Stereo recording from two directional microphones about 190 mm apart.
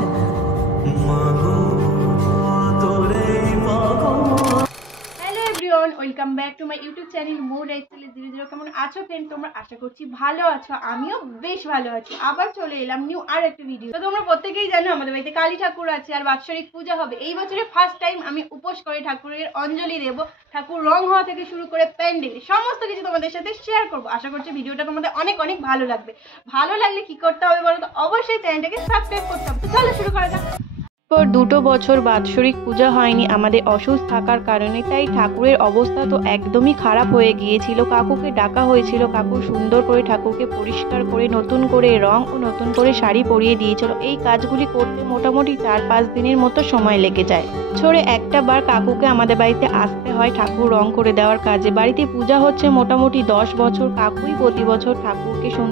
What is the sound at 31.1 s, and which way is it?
Speech, 45° right (ahead or behind).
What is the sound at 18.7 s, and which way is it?
A woman's voice, 5° left (ahead or behind).